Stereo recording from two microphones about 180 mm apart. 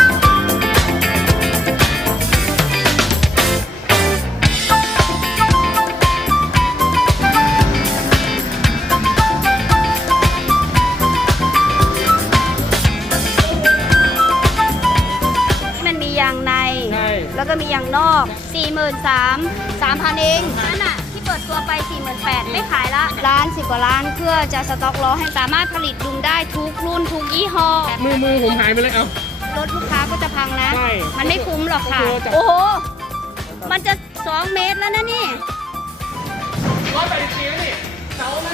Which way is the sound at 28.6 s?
45° left (ahead or behind).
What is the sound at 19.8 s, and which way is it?
Music, 5° left (ahead or behind).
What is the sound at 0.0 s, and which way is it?
Music, centre (ahead or behind).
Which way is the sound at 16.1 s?
10° right (ahead or behind).